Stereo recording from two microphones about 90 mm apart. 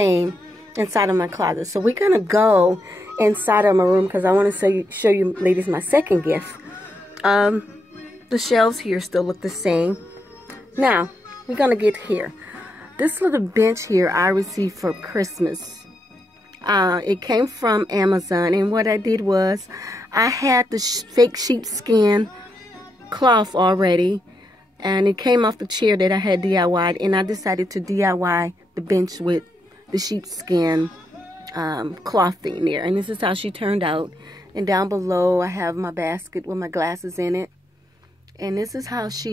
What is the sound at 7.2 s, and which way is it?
Music, 5° right (ahead or behind).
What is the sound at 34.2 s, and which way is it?
A woman's voice, 45° right (ahead or behind).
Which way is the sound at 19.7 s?
35° right (ahead or behind).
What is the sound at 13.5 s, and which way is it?
A woman's voice, 35° right (ahead or behind).